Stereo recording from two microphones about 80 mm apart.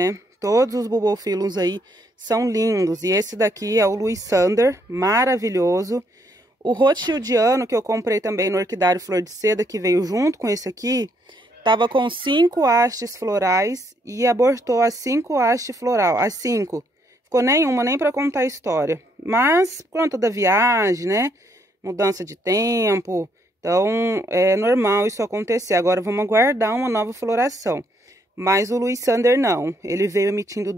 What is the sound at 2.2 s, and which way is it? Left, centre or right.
Speech, right.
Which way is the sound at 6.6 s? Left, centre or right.
Right.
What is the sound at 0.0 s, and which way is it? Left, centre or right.
Speech, right.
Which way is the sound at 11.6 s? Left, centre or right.
Right.